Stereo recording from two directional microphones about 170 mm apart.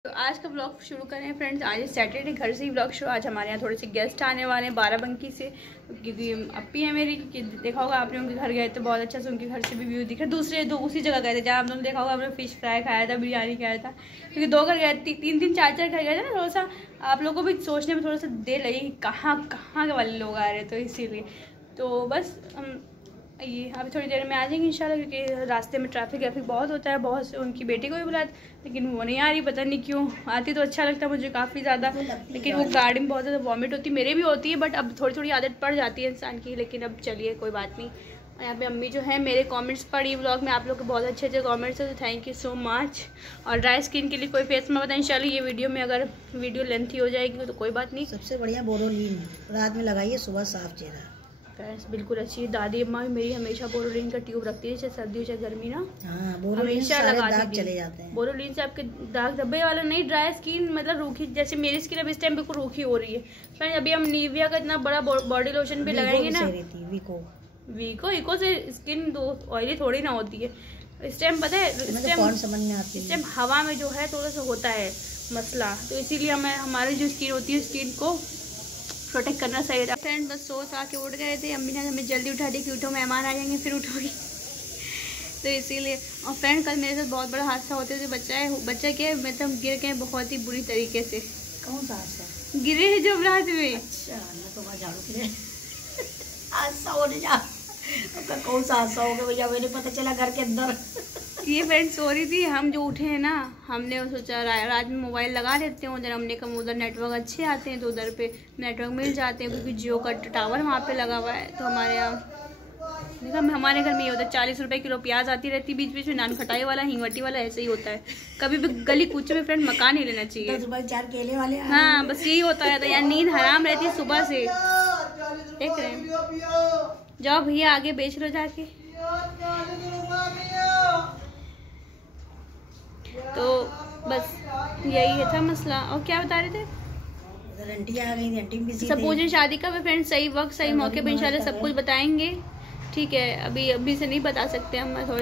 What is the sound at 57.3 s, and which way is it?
A woman's voice, 60° right (ahead or behind).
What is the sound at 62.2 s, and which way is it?
A woman's voice, 10° right (ahead or behind).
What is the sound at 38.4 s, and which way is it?
A woman's voice, 25° left (ahead or behind).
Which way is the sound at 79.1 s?
10° right (ahead or behind).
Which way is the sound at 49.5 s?
60° right (ahead or behind).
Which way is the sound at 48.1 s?
60° right (ahead or behind).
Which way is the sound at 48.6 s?
40° right (ahead or behind).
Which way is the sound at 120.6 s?
20° right (ahead or behind).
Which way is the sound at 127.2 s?
Centre (ahead or behind).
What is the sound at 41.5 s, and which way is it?
A woman's voice, centre (ahead or behind).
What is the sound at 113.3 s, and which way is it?
A woman's voice, centre (ahead or behind).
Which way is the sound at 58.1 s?
10° right (ahead or behind).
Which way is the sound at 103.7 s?
5° left (ahead or behind).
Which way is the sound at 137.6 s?
25° right (ahead or behind).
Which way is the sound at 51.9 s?
5° right (ahead or behind).